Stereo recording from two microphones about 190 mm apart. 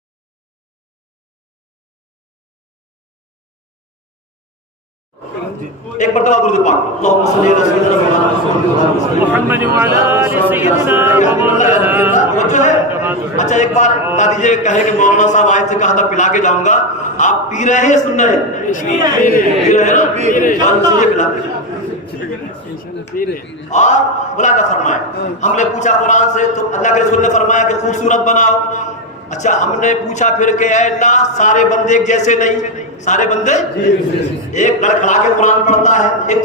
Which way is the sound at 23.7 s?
40° left (ahead or behind).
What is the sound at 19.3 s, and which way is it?
Chant, 40° left (ahead or behind).